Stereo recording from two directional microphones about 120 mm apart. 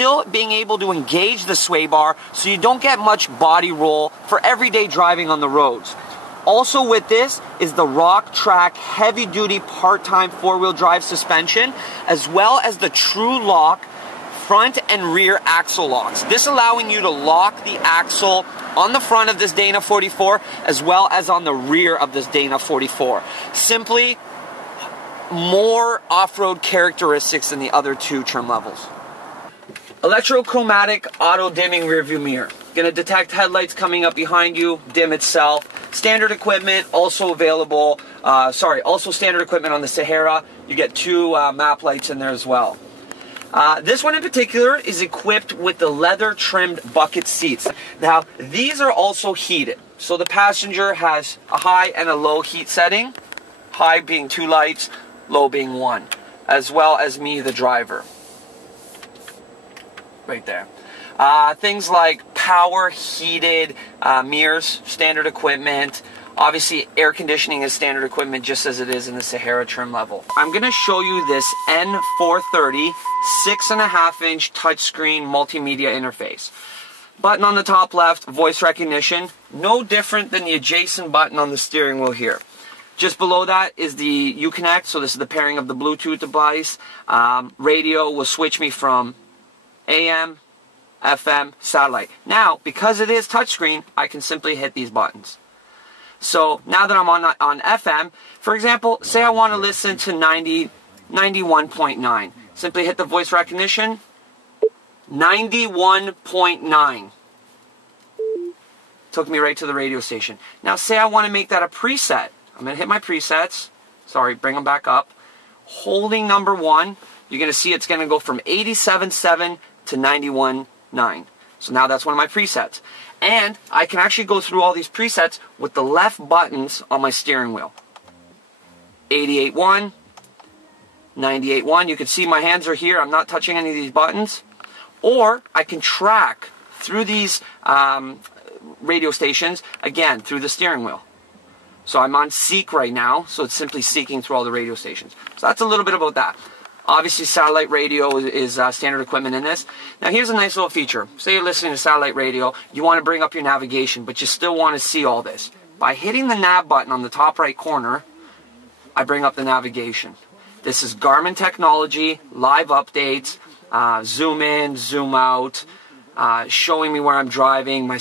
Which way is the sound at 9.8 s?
25° left (ahead or behind).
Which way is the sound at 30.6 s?
20° left (ahead or behind).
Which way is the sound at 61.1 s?
15° left (ahead or behind).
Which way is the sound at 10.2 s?
45° left (ahead or behind).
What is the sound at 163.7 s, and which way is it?
Speech, 30° left (ahead or behind).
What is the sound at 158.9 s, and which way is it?
Speech, 20° left (ahead or behind).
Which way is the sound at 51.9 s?
15° left (ahead or behind).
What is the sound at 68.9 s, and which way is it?
Speech, 35° left (ahead or behind).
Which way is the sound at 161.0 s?
35° left (ahead or behind).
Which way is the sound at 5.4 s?
30° left (ahead or behind).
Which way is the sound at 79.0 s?
20° left (ahead or behind).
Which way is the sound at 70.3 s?
20° left (ahead or behind).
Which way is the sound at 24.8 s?
45° left (ahead or behind).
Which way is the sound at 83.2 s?
20° left (ahead or behind).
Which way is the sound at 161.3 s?
20° left (ahead or behind).